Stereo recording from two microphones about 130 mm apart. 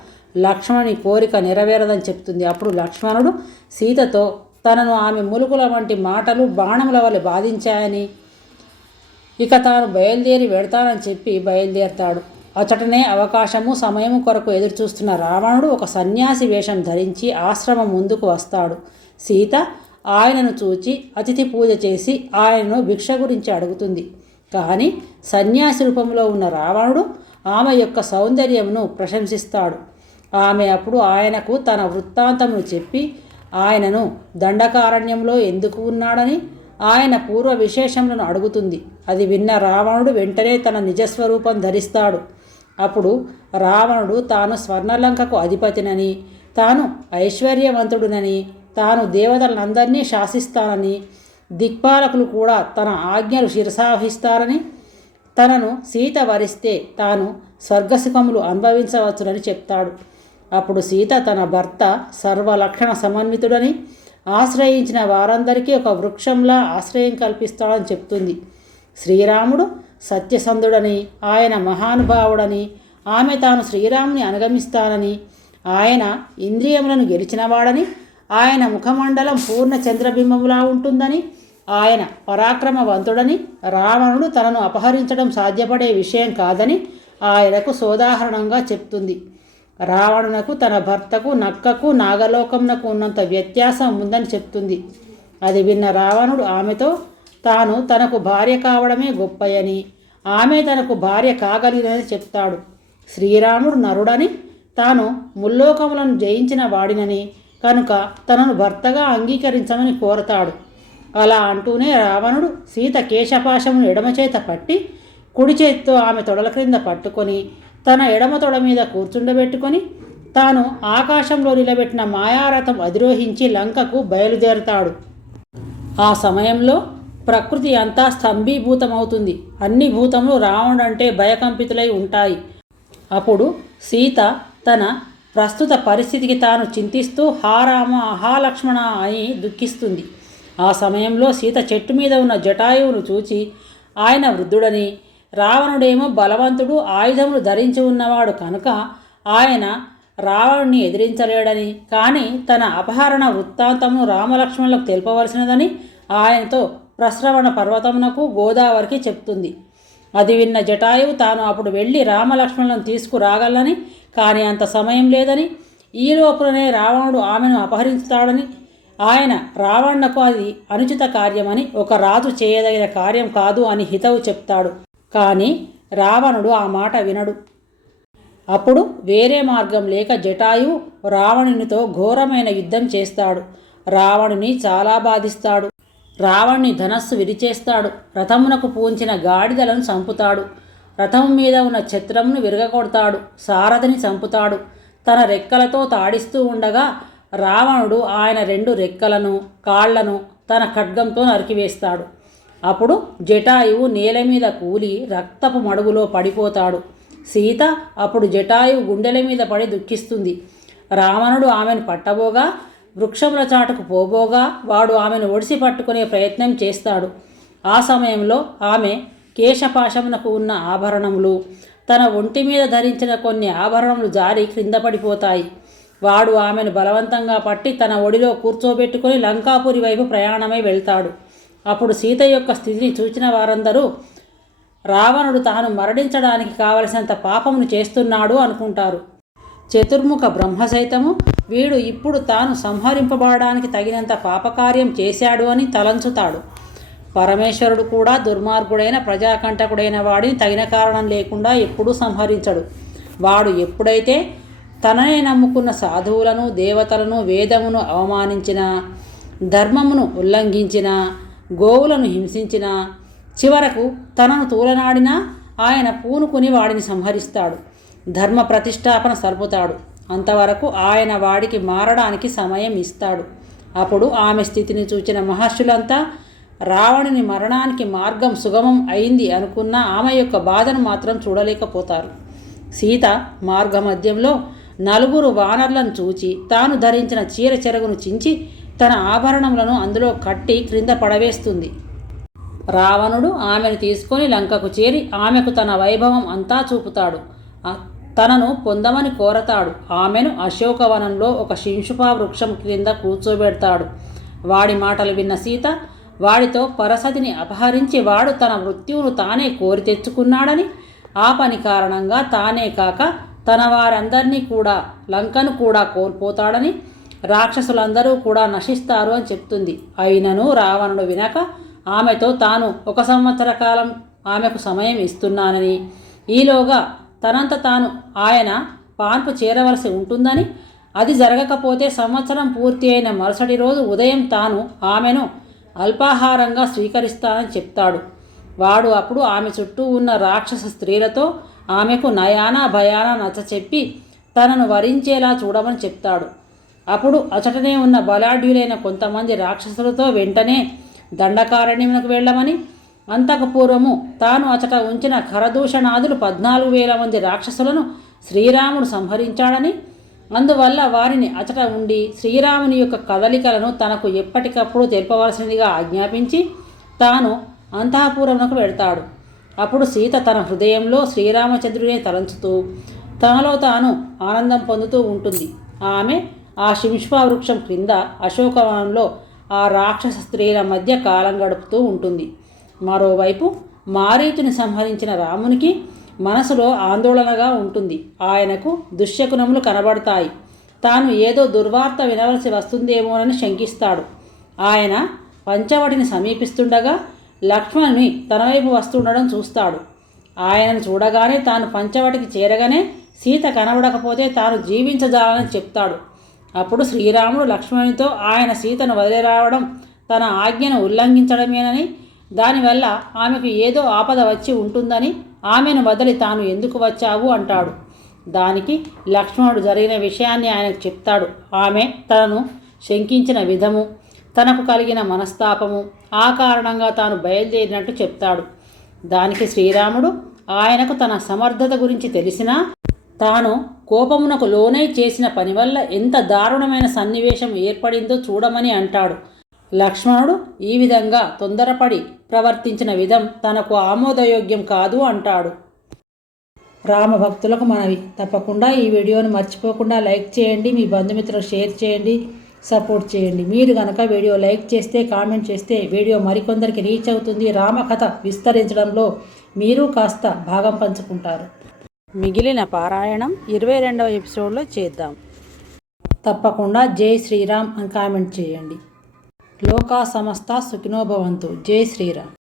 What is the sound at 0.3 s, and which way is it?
Speech, 35° left (ahead or behind).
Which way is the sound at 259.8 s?
35° left (ahead or behind).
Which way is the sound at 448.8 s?
50° left (ahead or behind).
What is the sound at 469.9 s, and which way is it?
Speech, 40° left (ahead or behind).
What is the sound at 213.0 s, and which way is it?
Speech, 35° left (ahead or behind).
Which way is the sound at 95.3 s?
35° left (ahead or behind).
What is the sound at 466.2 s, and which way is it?
Speech, 40° left (ahead or behind).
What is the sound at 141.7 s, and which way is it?
A woman's voice, 40° left (ahead or behind).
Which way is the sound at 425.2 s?
40° left (ahead or behind).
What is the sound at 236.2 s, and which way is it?
A woman's voice, 40° left (ahead or behind).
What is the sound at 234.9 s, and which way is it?
Speech, 40° left (ahead or behind).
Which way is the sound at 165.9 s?
40° left (ahead or behind).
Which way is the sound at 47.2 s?
35° left (ahead or behind).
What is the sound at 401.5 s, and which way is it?
Speech, 40° left (ahead or behind).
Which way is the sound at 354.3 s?
40° left (ahead or behind).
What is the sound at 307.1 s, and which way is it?
A woman's voice, 40° left (ahead or behind).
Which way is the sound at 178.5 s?
40° left (ahead or behind).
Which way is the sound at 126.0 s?
35° left (ahead or behind).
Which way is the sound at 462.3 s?
5° left (ahead or behind).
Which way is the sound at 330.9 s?
40° left (ahead or behind).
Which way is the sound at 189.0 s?
35° left (ahead or behind).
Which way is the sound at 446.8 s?
55° left (ahead or behind).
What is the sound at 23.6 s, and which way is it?
A woman's voice, 35° left (ahead or behind).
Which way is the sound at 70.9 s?
35° left (ahead or behind).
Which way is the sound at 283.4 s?
35° left (ahead or behind).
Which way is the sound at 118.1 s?
30° left (ahead or behind).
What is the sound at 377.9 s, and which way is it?
Speech, 40° left (ahead or behind).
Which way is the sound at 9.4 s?
35° left (ahead or behind).